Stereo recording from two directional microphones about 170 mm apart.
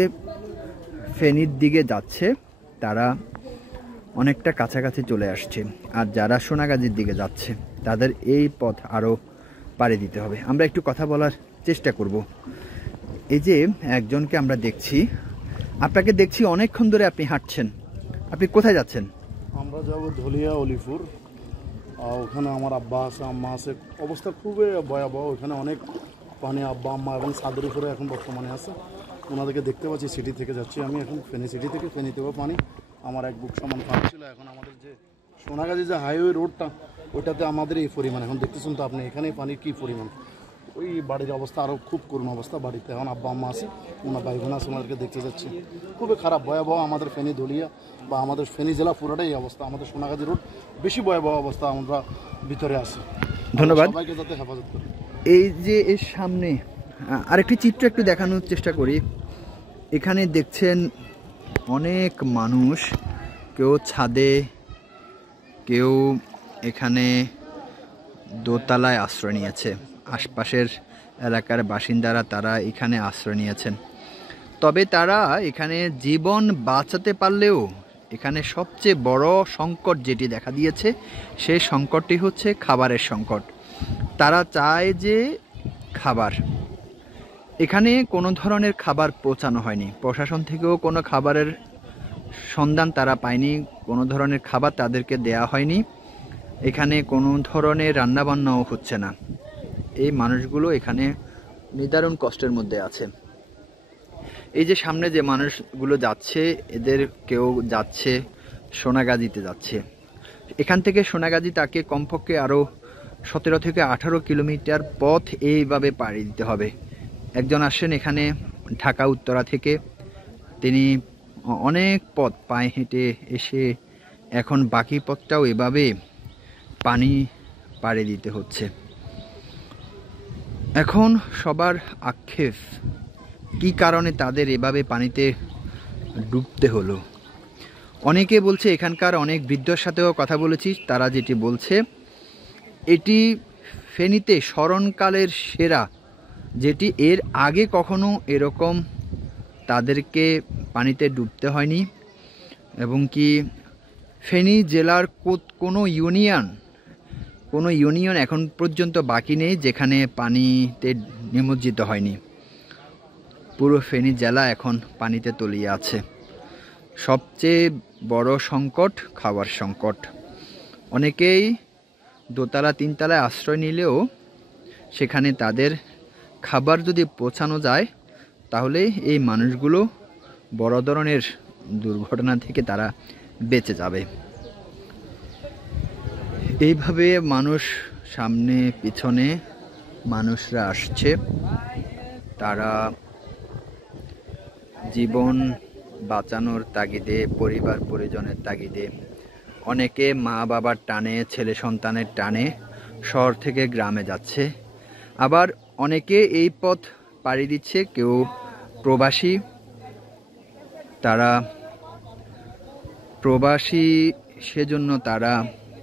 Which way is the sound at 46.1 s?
20° left (ahead or behind).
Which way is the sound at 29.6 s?
25° left (ahead or behind).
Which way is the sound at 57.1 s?
10° left (ahead or behind).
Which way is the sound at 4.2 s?
10° left (ahead or behind).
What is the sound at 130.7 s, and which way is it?
Speech, 10° left (ahead or behind).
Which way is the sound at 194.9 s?
5° left (ahead or behind).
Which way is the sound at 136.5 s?
10° left (ahead or behind).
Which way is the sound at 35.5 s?
15° left (ahead or behind).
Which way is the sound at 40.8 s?
10° left (ahead or behind).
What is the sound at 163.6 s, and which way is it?
Speech, 10° left (ahead or behind).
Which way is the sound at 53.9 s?
25° left (ahead or behind).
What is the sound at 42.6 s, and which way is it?
Speech, 15° left (ahead or behind).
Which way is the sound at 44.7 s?
20° left (ahead or behind).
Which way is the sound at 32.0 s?
25° left (ahead or behind).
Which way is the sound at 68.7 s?
15° left (ahead or behind).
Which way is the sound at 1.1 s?
10° left (ahead or behind).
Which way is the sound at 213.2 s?
5° left (ahead or behind).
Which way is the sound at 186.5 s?
15° left (ahead or behind).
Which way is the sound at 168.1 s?
10° left (ahead or behind).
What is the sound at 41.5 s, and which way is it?
A man's voice, 30° left (ahead or behind).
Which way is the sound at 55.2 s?
15° left (ahead or behind).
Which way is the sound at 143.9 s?
10° left (ahead or behind).